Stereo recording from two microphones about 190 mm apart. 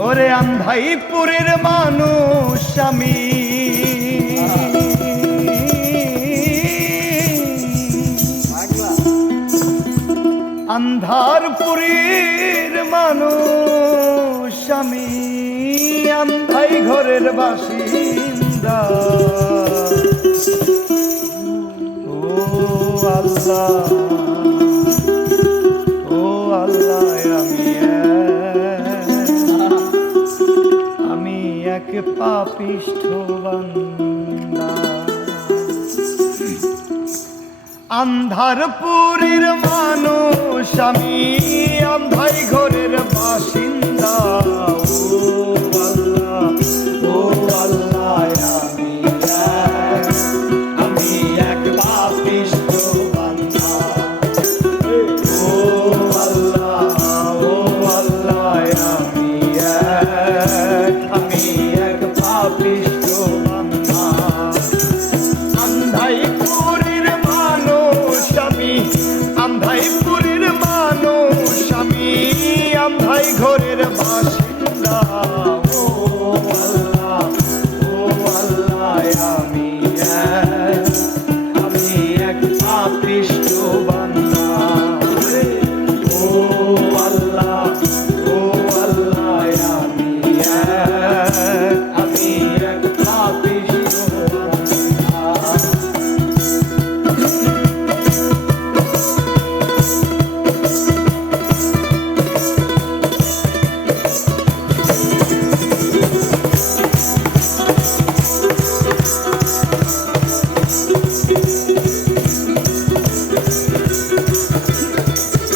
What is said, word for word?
ওরে আন্ধাইপুরের মানুষ আমি, আন্ধারপুরের মানুষ আমি, আন্ধাই ঘরের বাসিন্দা। ও আল্লাহ, ও আল্লাহ, আমি আমি এক পাপিষ্ঠ বান্দা। আন্ধারপুরের মানুষ আমি, আন্ধাই ঘরের বাসিন্দা। ও আল্লাহ, ও আল্লাহ, আমি আমি এক পাপিষ্ঠ বান্দা। ও আল্লাহ, ও আল্লাহ, আমি এক আমি এক পাপিষ্ঠ বান্দা। আন্ধাইপুরের মানুষ আমি, আন্ধাইপুরের মানুষ আমি, আন্ধাই ঘরের বাসিন্দা। ও আল্লাহ, ও আল্লাহ, আমি আমি এক পাপিষ্ঠ বান্দা। ও আল্লাহ, ও আল্লাহ, আমি আমি এক পাপিষ্ঠ বান্দা।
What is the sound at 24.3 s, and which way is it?
Music, 25° left (ahead or behind).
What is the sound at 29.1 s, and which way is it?
Music, 25° left (ahead or behind).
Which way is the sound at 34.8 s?
20° left (ahead or behind).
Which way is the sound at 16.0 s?
5° left (ahead or behind).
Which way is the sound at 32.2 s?
5° left (ahead or behind).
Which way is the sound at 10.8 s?
10° left (ahead or behind).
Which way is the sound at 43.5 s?
40° left (ahead or behind).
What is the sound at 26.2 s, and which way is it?
Music, 5° left (ahead or behind).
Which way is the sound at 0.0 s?
5° left (ahead or behind).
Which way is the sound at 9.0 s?
15° left (ahead or behind).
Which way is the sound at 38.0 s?
Centre (ahead or behind).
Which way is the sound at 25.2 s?
15° left (ahead or behind).